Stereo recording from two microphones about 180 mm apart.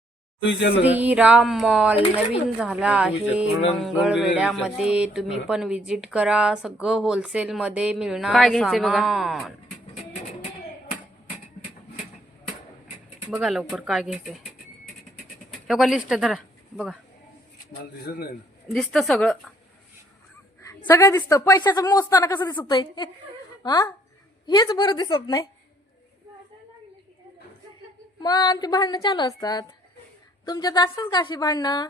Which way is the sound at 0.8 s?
10° right (ahead or behind).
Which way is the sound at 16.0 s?
Centre (ahead or behind).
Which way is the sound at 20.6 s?
15° left (ahead or behind).